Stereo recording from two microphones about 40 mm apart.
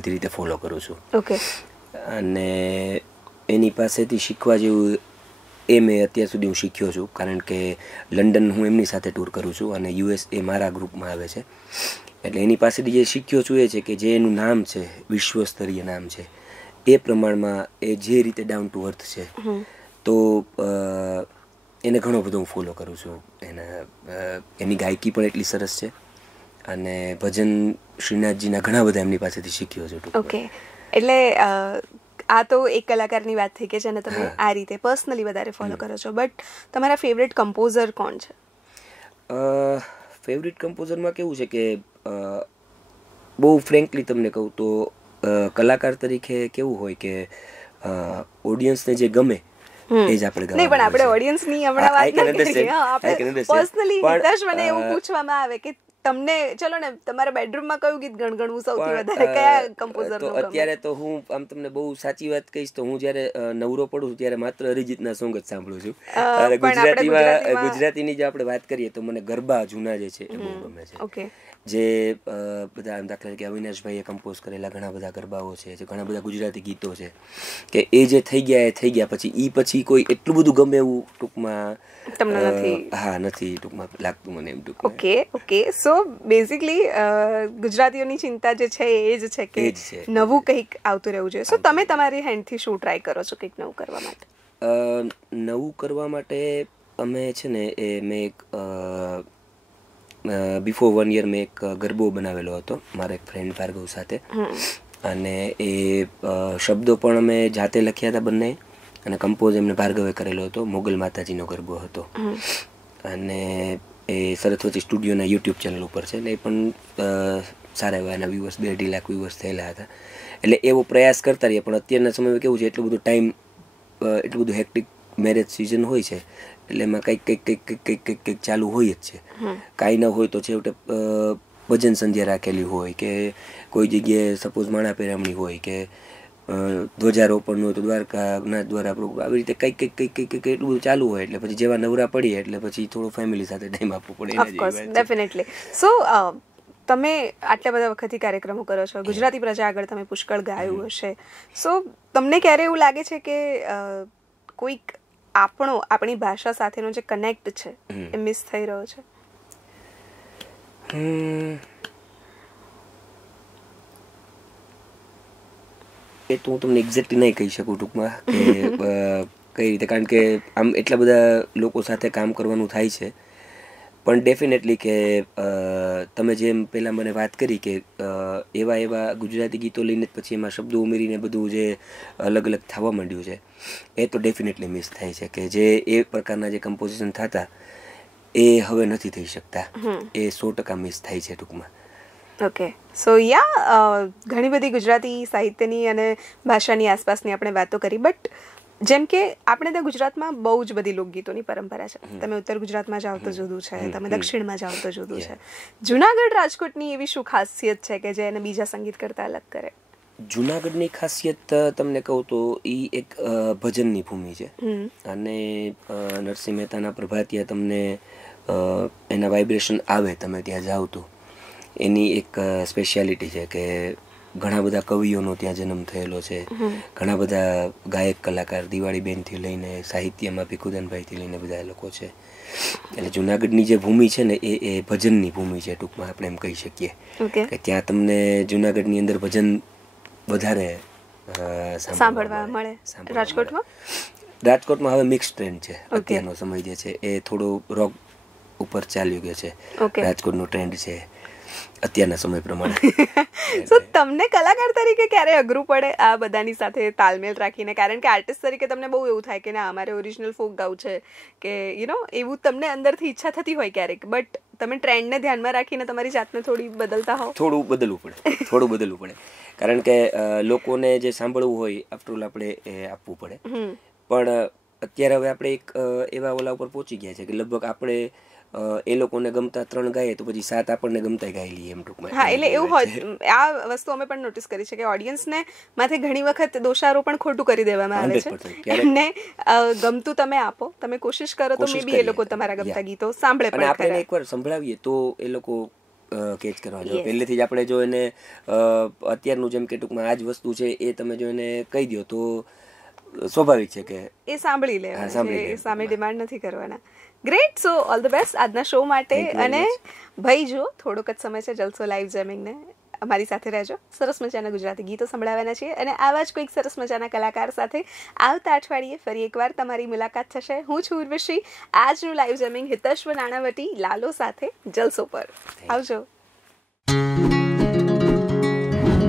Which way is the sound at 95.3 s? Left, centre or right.
Centre.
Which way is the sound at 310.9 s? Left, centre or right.
Right.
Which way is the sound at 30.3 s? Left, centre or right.
Centre.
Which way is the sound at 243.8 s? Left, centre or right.
Centre.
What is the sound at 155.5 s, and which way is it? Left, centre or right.
A woman's voice, right.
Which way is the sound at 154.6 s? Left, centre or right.
Centre.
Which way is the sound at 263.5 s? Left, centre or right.
Right.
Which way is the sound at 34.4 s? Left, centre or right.
Centre.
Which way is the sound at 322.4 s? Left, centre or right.
Right.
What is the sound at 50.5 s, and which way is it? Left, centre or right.
A woman's voice, right.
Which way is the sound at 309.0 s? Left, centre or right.
Centre.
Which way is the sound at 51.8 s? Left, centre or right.
Centre.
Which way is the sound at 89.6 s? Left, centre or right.
Centre.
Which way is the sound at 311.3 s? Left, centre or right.
Centre.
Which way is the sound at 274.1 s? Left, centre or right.
Centre.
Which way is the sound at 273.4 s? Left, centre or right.
Right.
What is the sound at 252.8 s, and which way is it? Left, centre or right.
Speech, centre.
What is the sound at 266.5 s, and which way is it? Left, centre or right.
Speech, right.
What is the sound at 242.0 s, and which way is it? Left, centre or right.
A woman's voice, right.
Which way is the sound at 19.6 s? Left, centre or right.
Centre.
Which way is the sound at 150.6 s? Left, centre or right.
Centre.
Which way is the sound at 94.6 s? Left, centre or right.
Centre.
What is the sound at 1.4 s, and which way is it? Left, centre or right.
Speech, centre.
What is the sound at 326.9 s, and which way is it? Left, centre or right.
Music, centre.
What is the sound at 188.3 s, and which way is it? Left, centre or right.
Speech, centre.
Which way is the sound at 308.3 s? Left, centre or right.
Right.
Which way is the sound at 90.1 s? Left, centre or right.
Centre.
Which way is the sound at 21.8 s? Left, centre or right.
Centre.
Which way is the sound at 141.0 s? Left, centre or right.
Centre.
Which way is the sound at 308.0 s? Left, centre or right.
Right.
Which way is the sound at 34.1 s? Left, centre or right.
Centre.